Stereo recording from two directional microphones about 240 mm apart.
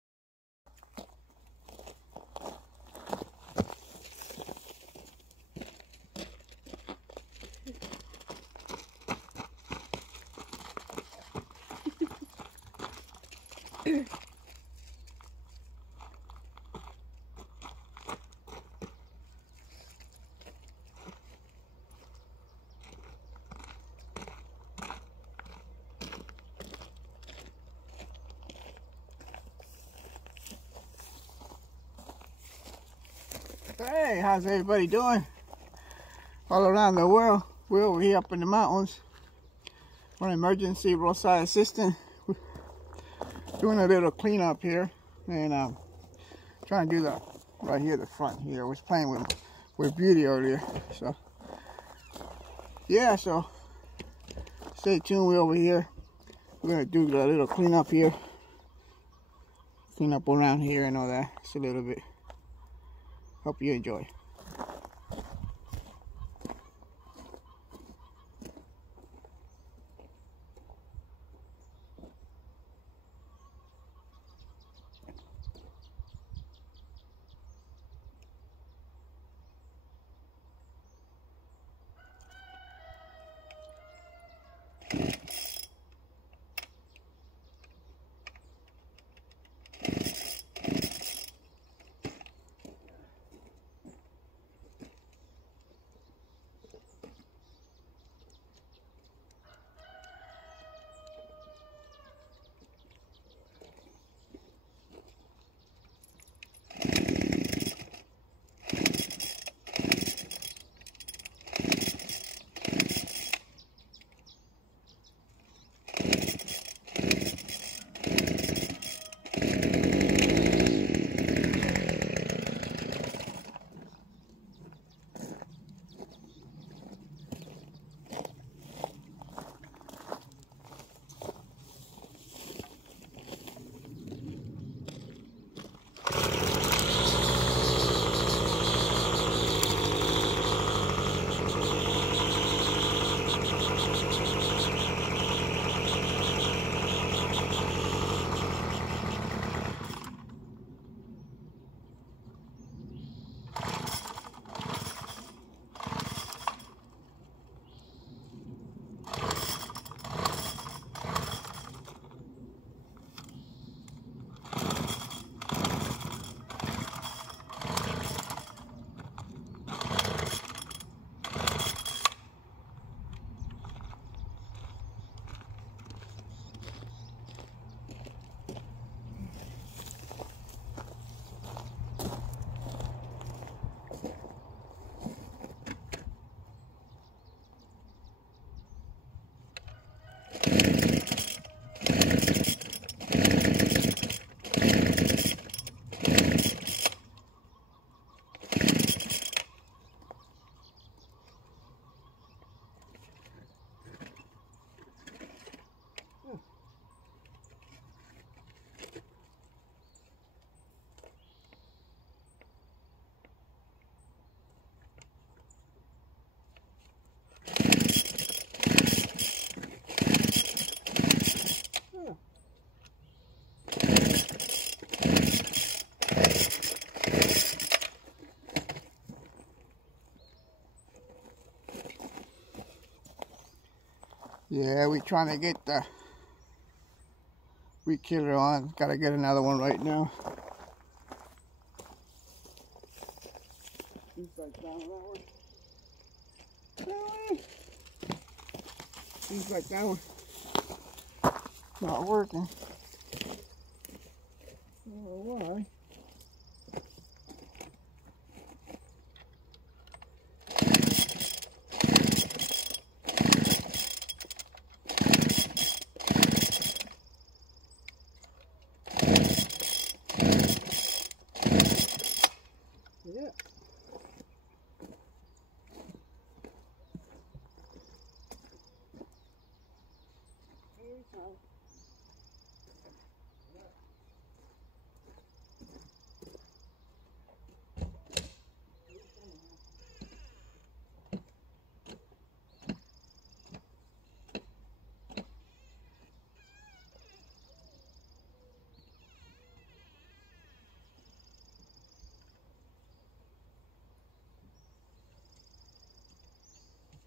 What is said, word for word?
Hey, how's everybody doing? All around the world. We're over here up in the mountains. We're an emergency roadside assistant. We're doing a little cleanup here, and um, trying to do that right here, the front here. I was playing with with Beauty earlier, so yeah. So stay tuned. We're over here. We're gonna do a little cleanup here, clean up around here and all that. Just a little bit. Hope you enjoy. Yeah, we're trying to get the weed killer on. Gotta get another one right now. Seems like down that one. Really? Seems like that one not working. I don't know why. Yeah.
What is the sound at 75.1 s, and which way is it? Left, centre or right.
Horse, right.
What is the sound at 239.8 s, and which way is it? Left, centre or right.
Speech, centre.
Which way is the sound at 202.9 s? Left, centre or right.
Right.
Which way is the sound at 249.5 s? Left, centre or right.
Left.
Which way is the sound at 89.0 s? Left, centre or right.
Right.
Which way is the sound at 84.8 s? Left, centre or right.
Right.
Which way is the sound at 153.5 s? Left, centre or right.
Centre.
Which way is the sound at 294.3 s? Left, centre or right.
Right.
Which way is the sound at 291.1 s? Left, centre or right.
Right.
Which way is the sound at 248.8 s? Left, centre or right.
Centre.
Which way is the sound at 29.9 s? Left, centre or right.
Left.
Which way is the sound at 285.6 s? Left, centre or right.
Right.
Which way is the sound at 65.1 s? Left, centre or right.
Centre.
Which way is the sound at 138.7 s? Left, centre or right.
Centre.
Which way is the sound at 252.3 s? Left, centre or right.
Centre.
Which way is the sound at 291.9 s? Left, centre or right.
Right.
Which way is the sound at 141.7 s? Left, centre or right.
Centre.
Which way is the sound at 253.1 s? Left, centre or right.
Right.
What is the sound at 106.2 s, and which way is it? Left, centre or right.
Chainsaw, right.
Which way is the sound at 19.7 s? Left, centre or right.
Left.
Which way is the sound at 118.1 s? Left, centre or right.
Right.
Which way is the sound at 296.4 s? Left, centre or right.
Right.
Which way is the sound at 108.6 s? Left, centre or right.
Right.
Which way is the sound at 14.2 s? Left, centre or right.
Left.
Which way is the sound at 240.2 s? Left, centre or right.
Centre.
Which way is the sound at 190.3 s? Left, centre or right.
Right.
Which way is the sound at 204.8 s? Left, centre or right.
Right.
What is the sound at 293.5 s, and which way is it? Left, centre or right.
Vehicle, right.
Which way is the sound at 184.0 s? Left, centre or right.
Right.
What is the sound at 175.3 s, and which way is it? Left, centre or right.
Horse, centre.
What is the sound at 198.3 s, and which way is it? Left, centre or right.
Chainsaw, right.